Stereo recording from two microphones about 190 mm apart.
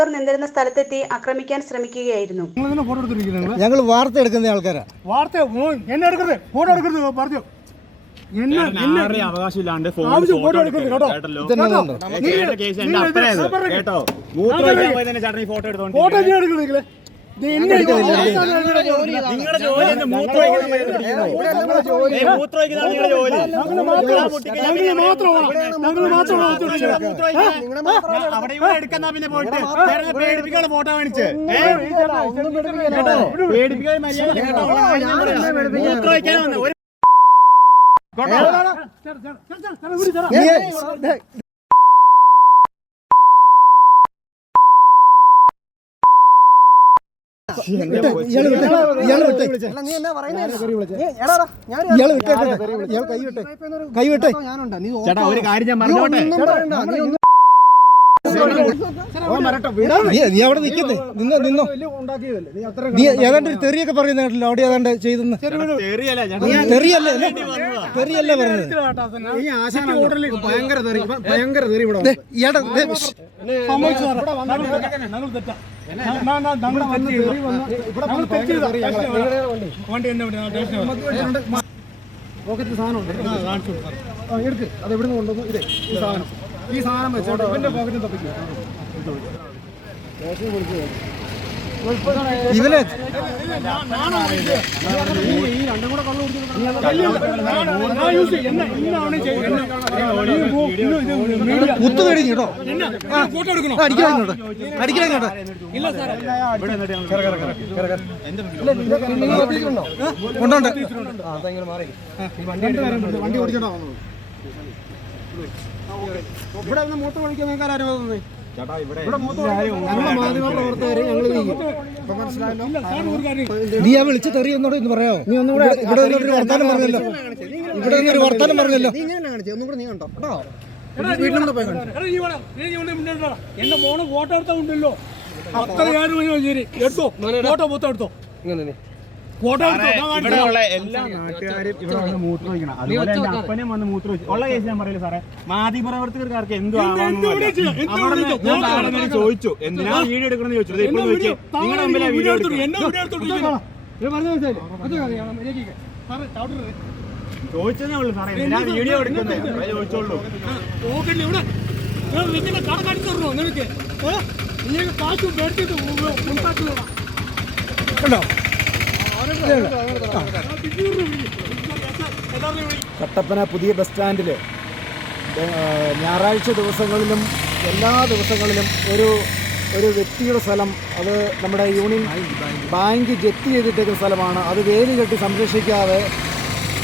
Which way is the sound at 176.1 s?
15° right (ahead or behind).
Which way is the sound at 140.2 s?
40° right (ahead or behind).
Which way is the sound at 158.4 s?
Centre (ahead or behind).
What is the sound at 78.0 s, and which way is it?
Speech, 5° right (ahead or behind).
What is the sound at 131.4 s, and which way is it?
A man's voice, 90° right.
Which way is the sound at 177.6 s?
45° right (ahead or behind).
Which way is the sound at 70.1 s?
80° right.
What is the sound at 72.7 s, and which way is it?
Speech, 20° right (ahead or behind).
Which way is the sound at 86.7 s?
10° right (ahead or behind).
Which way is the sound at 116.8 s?
40° right (ahead or behind).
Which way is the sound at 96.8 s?
Centre (ahead or behind).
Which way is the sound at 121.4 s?
25° left (ahead or behind).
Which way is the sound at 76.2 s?
Centre (ahead or behind).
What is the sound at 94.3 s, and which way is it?
Speech, 55° right (ahead or behind).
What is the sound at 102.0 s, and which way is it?
Speech, centre (ahead or behind).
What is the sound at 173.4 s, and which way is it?
Speech, 10° right (ahead or behind).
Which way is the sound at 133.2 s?
40° left (ahead or behind).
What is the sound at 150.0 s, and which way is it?
A man's voice, 30° right (ahead or behind).